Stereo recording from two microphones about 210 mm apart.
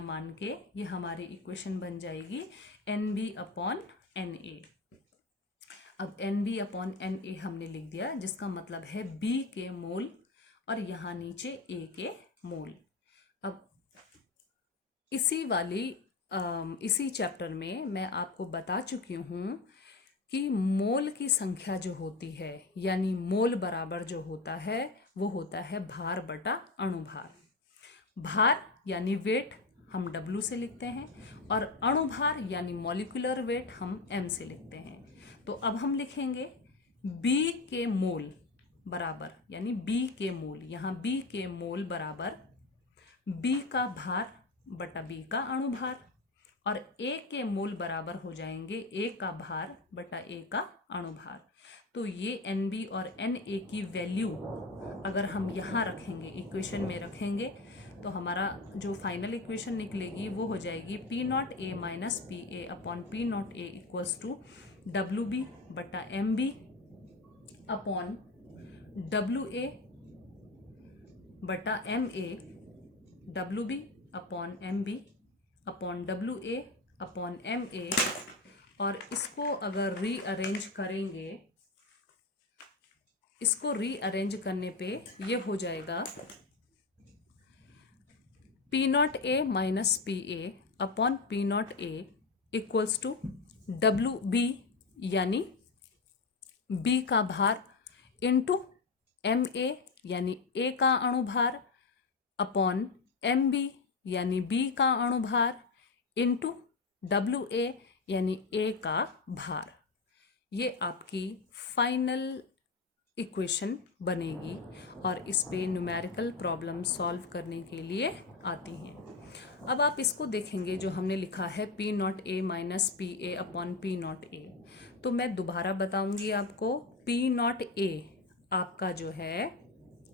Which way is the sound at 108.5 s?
55° left (ahead or behind).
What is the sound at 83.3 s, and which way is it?
Speech, 55° left (ahead or behind).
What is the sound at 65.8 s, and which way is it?
Speech, 60° left (ahead or behind).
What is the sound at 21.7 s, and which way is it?
A woman's voice, 55° left (ahead or behind).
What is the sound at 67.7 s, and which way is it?
Speech, 60° left (ahead or behind).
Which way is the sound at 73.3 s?
60° left (ahead or behind).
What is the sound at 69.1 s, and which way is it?
Speech, 60° left (ahead or behind).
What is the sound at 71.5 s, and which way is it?
Speech, 60° left (ahead or behind).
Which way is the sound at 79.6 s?
50° left (ahead or behind).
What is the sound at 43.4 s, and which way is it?
A woman's voice, 55° left (ahead or behind).